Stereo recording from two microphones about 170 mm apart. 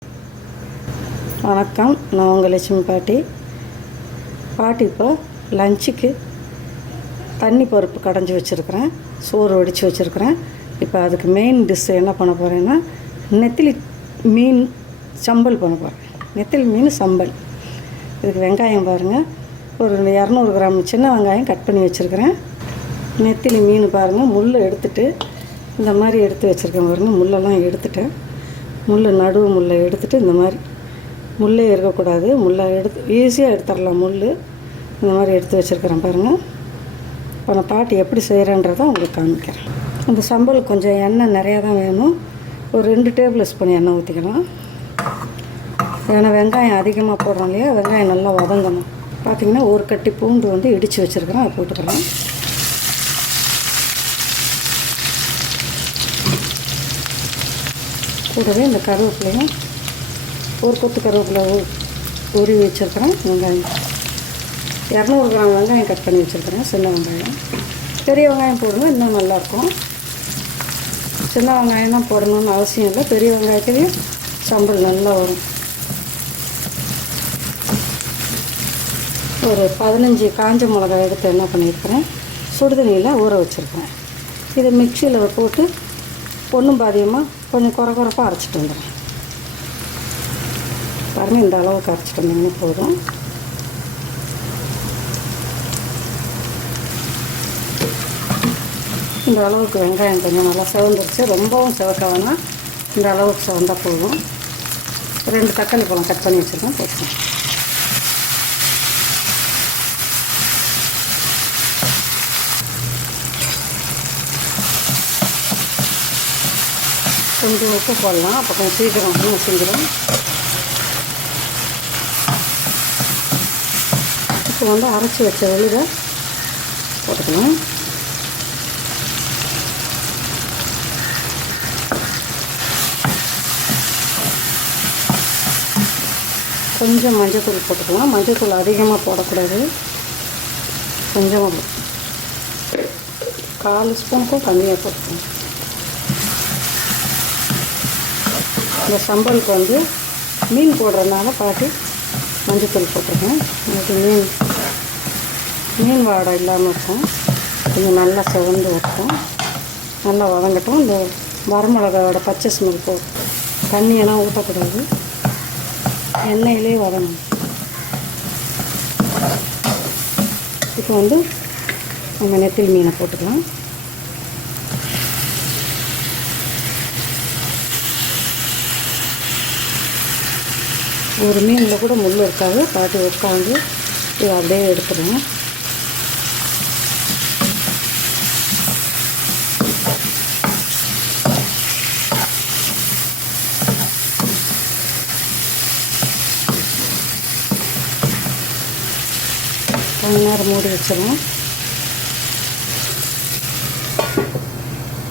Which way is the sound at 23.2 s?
60° left (ahead or behind).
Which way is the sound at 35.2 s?
45° left (ahead or behind).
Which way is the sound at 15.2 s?
45° left (ahead or behind).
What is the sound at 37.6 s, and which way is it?
A woman's voice, 50° left (ahead or behind).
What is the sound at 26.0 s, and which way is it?
A woman's voice, 50° left (ahead or behind).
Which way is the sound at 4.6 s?
50° left (ahead or behind).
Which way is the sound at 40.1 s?
55° left (ahead or behind).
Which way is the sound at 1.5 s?
40° left (ahead or behind).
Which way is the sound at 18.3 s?
50° left (ahead or behind).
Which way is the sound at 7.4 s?
50° left (ahead or behind).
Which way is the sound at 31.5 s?
45° left (ahead or behind).